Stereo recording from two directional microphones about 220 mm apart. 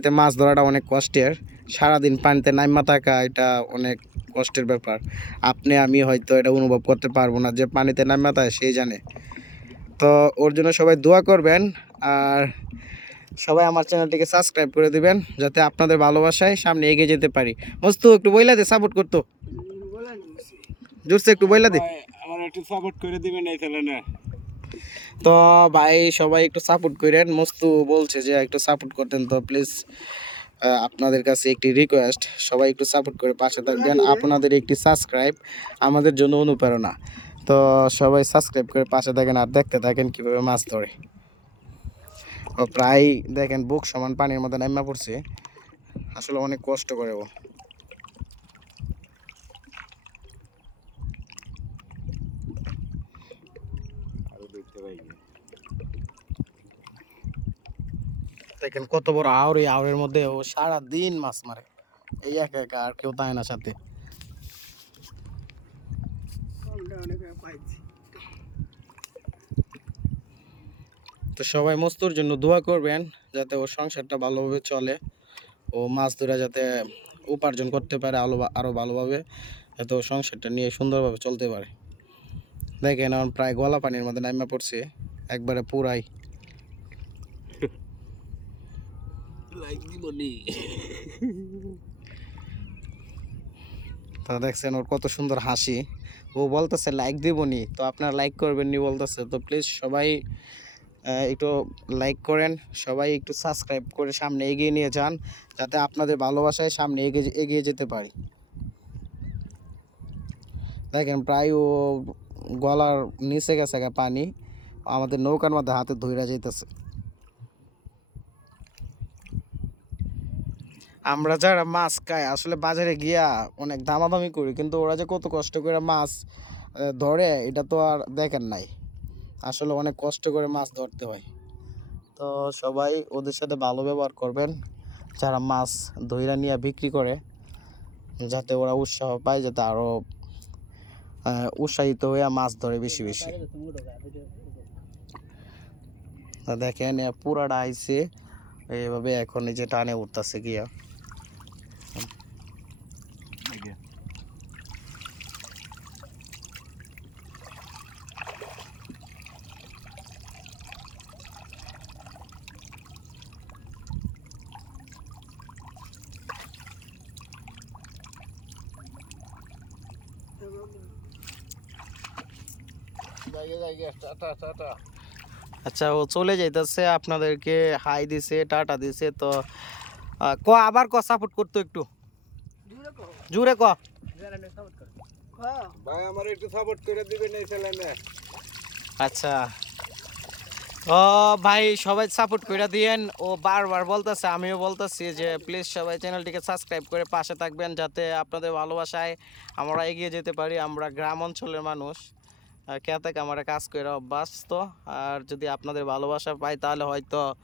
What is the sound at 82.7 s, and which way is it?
Speech, 20° right (ahead or behind).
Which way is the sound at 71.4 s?
20° right (ahead or behind).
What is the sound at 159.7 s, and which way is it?
Water, 5° left (ahead or behind).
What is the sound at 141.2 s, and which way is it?
Speech, 15° right (ahead or behind).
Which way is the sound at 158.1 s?
5° left (ahead or behind).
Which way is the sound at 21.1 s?
15° right (ahead or behind).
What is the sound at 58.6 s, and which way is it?
Speech, 10° right (ahead or behind).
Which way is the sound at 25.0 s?
25° right (ahead or behind).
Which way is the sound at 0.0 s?
20° right (ahead or behind).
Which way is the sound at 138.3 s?
15° right (ahead or behind).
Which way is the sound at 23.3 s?
40° right (ahead or behind).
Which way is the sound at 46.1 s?
15° right (ahead or behind).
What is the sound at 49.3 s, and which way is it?
Liquid, 10° right (ahead or behind).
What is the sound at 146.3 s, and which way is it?
Speech, 15° right (ahead or behind).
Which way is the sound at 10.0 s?
20° right (ahead or behind).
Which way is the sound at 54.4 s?
10° right (ahead or behind).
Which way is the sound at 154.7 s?
10° left (ahead or behind).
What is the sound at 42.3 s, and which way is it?
Speech, 20° right (ahead or behind).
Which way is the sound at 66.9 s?
10° right (ahead or behind).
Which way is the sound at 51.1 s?
10° right (ahead or behind).